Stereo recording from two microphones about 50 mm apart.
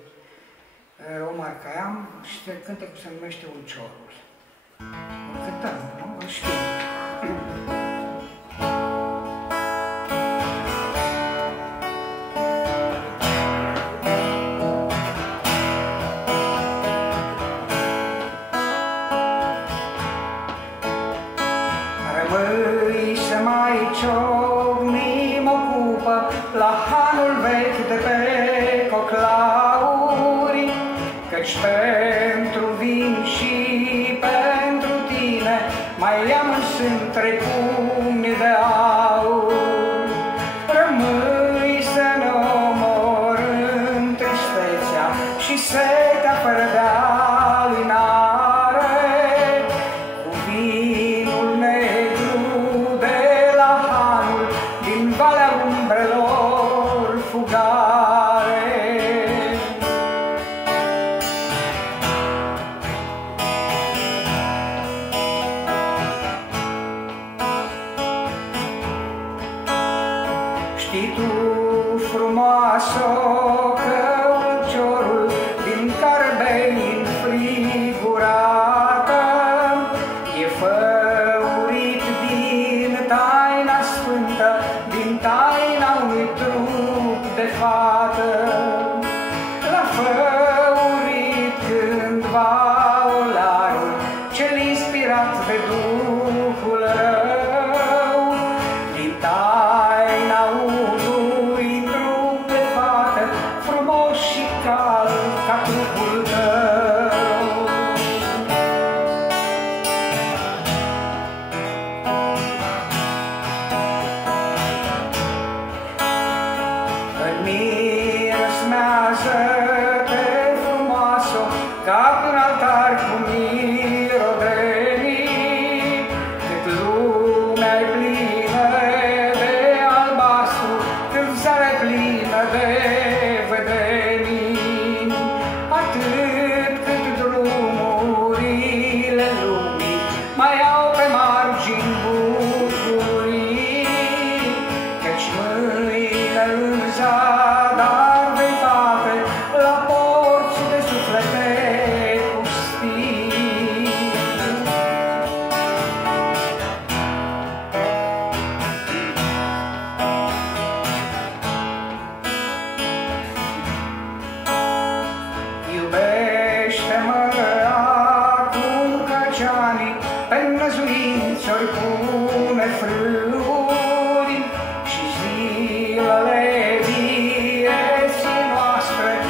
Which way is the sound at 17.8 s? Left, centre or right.
Centre.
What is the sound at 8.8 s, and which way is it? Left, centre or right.
Music, centre.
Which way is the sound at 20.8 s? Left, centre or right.
Centre.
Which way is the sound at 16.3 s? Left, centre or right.
Left.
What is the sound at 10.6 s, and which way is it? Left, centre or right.
Music, centre.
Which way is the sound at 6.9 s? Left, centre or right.
Centre.